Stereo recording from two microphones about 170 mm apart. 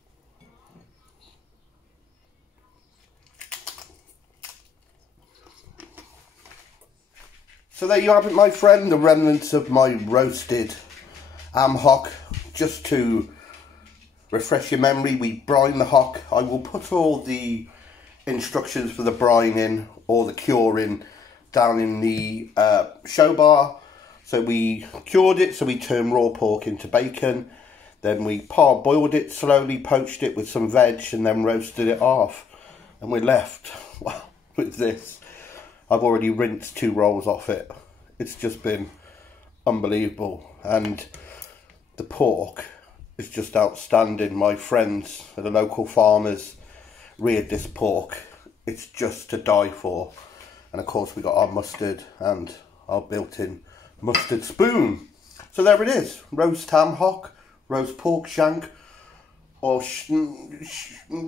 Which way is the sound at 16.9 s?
Centre (ahead or behind).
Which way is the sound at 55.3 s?
10° left (ahead or behind).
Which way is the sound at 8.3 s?
20° left (ahead or behind).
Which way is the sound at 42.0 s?
10° left (ahead or behind).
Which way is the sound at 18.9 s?
15° left (ahead or behind).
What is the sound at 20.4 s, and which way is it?
Speech, 20° left (ahead or behind).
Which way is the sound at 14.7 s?
25° left (ahead or behind).